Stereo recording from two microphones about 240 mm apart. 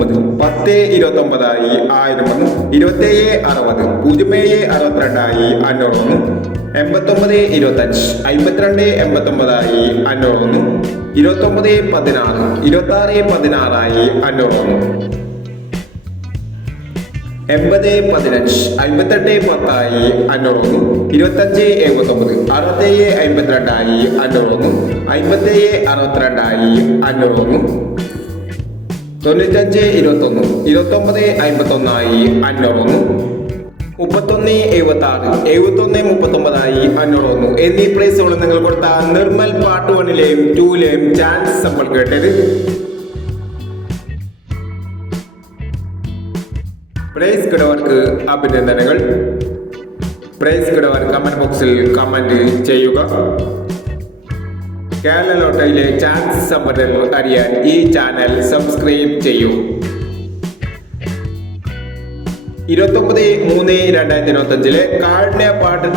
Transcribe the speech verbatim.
പത്ത് ഇരുപത്തൊമ്പതായി ആയിരം ഒന്ന്, ഇരുപത്തേഴ് അറുപത് പൂജ്യം ഏഴ് അറുപത്തിരണ്ടായി അഞ്ഞൂറൊന്ന്, എൺപത്തൊമ്പത് ഇരുപത്തഞ്ച് അമ്പത്തിരണ്ട് എൺപത്തൊമ്പതായി അഞ്ഞൂറൊന്ന്, ഇരുപത്തൊമ്പത് പതിനാറ് ഇരുപത്തി ആറ് പതിനാറായി അഞ്ഞൂറൊന്ന്, എൺപത് പതിനഞ്ച് അമ്പത്തെട്ട് പത്തായി അഞ്ഞൂറൊന്ന്, ഇരുപത്തഞ്ച് എഴുപത്തൊമ്പത് അറുപത്തേഴ് അമ്പത്തിരണ്ടായി അഞ്ഞൂറൊന്ന്, അമ്പത്തേഴ് അറുപത്തിരണ്ടായി അഞ്ഞൂറൊന്ന്, തൊണ്ണൂറ്റഞ്ച് ഇരുപത്തൊന്ന് ഇരുപത്തൊമ്പത് അമ്പത്തൊന്നായി അഞ്ഞൂറൊന്ന്, മുപ്പത്തൊന്ന് എഴുപത്തി ആറ് എഴുപത്തൊന്ന് മുപ്പത്തൊമ്പതായി അഞ്ഞൂറൊന്ന് എന്നീ പ്രൈസുകൾ നിങ്ങൾ കൊടുത്ത നിർമ്മൽ പാർട്ട് വണ്ണിലെയും ടൂയിലെയും ചാൻസ് നമ്മൾ കേട്ടത്. പ്രൈസ് കിടവർക്ക് അഭിനന്ദനങ്ങൾ. പ്രൈസ് കിടവർ കമന്റ് ബോക്സിൽ കമന്റ് ചെയ്യുക. കേരള ലോട്ടറിയിലെ ചാൻസ് സമ്പന്നർ അറിയാൻ ഈ ചാനൽ സബ്സ്ക്രൈബ് ചെയ്യൂ. ഇരുപത്തൊമ്പത് മൂന്ന് രണ്ടായിരത്തി ഇരുപത്തി അഞ്ചിലെ കാരുണ്യ പാട്ട്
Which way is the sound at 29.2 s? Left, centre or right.
Left.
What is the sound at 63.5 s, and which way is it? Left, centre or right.
Music, left.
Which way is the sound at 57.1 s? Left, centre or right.
Left.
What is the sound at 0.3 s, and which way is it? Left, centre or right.
A man's voice, left.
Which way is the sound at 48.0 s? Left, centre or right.
Centre.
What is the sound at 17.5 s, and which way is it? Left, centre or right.
A man's voice, left.